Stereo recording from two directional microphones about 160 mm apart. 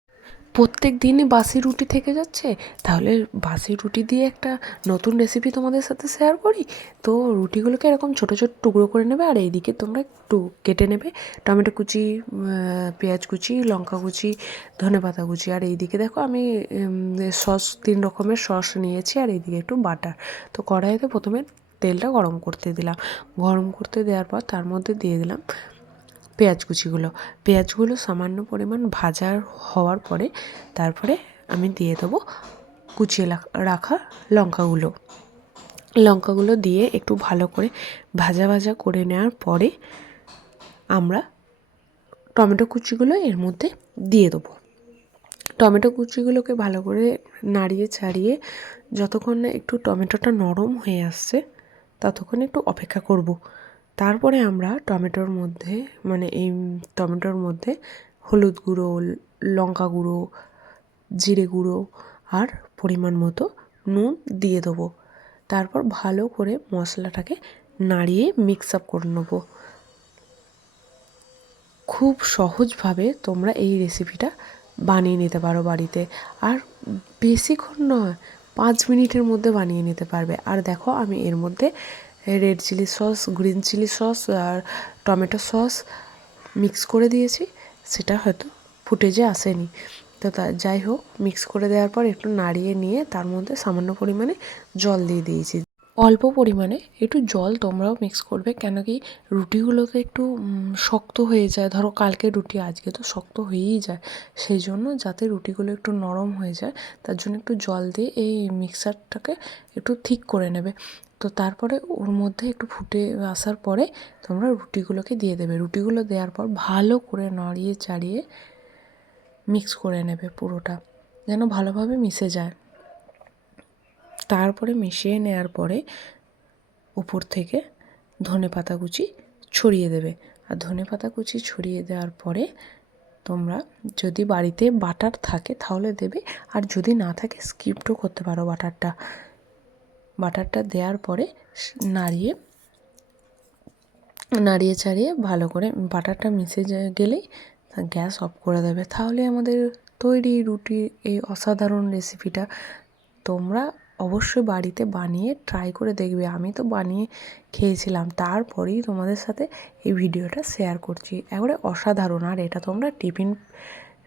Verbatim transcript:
প্রত্যেক দিনই বাসি রুটি থেকে যাচ্ছে, তাহলে বাসি রুটি দিয়ে একটা নতুন রেসিপি তোমাদের সাথে শেয়ার করি। তো রুটিগুলোকে এরকম ছোটো ছোটো টুকরো করে নেবে, আর এইদিকে তোমরা একটু কেটে নেবে টমেটো কুচি, পেঁয়াজ কুচি, লঙ্কা কুচি, ধনেপাতা কুচি। আর এইদিকে দেখো আমি সস, তিন রকমের সস নিয়েছি, আর এইদিকে একটু বাটার। তো কড়াইতে প্রথমে তেলটা গরম করতে দিলাম, গরম করতে দেওয়ার পর তার মধ্যে দিয়ে দিলাম পেঁয়াজ কুচিগুলো। পেঁয়াজগুলো সামান্য পরিমাণ ভাজা হওয়ার পরে তারপরে আমি দিয়ে দেবো কুচিয়ে রাখা লঙ্কাগুলো। লঙ্কাগুলো দিয়ে একটু ভালো করে ভাজা ভাজা করে নেওয়ার পরে আমরা টমেটো কুচিগুলো এর মধ্যে দিয়ে দেবো। টমেটো কুচিগুলোকে ভালো করে নাড়িয়ে ছাড়িয়ে যতক্ষণ না একটু টমেটোটা নরম হয়ে আসছে ততক্ষণ একটু অপেক্ষা করব। তারপরে আমরা টমেটোর মধ্যে মানে এই টমেটোর মধ্যে হলুদ গুঁড়ো, লঙ্কা গুঁড়ো, জিরে গুঁড়ো আর পরিমাণ মতো নুন দিয়ে দেবো। তারপর ভালো করে মশলাটাকে নাড়িয়ে মিক্স আপ করে নেবো। খুব সহজভাবে তোমরা এই রেসিপিটা বানিয়ে নিতে পারো বাড়িতে, আর বেশিক্ষণ নয়, পাঁচ মিনিটের মধ্যে বানিয়ে নিতে পারবে। আর দেখো আমি এর মধ্যে red chilli sauce, green chilli sauce আর টমেটো সস মিক্স করে দিয়েছি, সেটা হয়তো ফুটেজে আসেনি। তো তা যাই হোক, মিক্স করে দেওয়ার পর একটু নাড়িয়ে নিয়ে তার মধ্যে সামান্য পরিমাণে জল দিয়ে দিয়েছি। অল্প পরিমাণে একটু জল তোমরাও মিক্স করবে, কেন কি রুটিগুলো তো একটু শক্ত হয়ে যায়। ধরো কালকে রুটি, আজকে তো শক্ত হয়েই যায়, সেই জন্য যাতে রুটিগুলো একটু নরম হয়ে যায় তার জন্য একটু জল দিয়ে এই মিক্সারটাকে একটু ঠিক করে নেবে। তো তারপরে ওর মধ্যে একটু ফুটে আসার পরে তোমরা রুটিগুলোকে দিয়ে দেবে। রুটিগুলো দেওয়ার পর ভালো করে নাড়িয়ে চাড়িয়ে মিক্স করে নেবে, পুরোটা যেন ভালোভাবে মিশে যায়। তারপরে মিশিয়ে নেওয়ার পরে উপর থেকে ধনেপাতা কুচি ছড়িয়ে দেবে। আর ধনেপাতা কুচি ছড়িয়ে দেওয়ার পরে তোমরা যদি বাড়িতে বাটার থাকে তাহলে দেবে, আর যদি না থাকে স্কিপও করতে পারো বাটারটা। বাটারটা দেওয়ার পরে নাড়িয়ে নাড়িয়ে চাড়িয়ে ভালো করে বাটারটা মিশে গেলেই গ্যাস অফ করে দেবে। তাহলে আমাদের তৈরি রুটির এই অসাধারণ রেসিপিটা তোমরা অবশ্যই বাড়িতে বানিয়ে ট্রাই করে দেখবে। আমি তো বানিয়ে খেয়েছিলাম, তারপরেই তোমাদের সাথে এই ভিডিওটা শেয়ার করছি। একেবারে অসাধারণ। আর এটা তোমরা টিফিন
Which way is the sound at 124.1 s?
40° right (ahead or behind).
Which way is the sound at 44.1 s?
35° right (ahead or behind).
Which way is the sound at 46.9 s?
25° right (ahead or behind).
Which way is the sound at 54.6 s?
30° right (ahead or behind).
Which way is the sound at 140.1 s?
35° right (ahead or behind).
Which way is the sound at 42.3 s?
25° right (ahead or behind).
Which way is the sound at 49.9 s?
40° right (ahead or behind).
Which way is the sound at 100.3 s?
20° right (ahead or behind).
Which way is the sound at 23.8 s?
30° right (ahead or behind).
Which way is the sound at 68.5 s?
30° right (ahead or behind).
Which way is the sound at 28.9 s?
45° right (ahead or behind).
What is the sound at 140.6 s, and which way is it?
A woman's voice, 30° right (ahead or behind).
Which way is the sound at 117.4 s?
25° right (ahead or behind).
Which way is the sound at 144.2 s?
25° right (ahead or behind).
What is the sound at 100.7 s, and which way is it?
Speech, 35° right (ahead or behind).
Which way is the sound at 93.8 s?
30° right (ahead or behind).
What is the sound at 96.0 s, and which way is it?
Speech, 35° right (ahead or behind).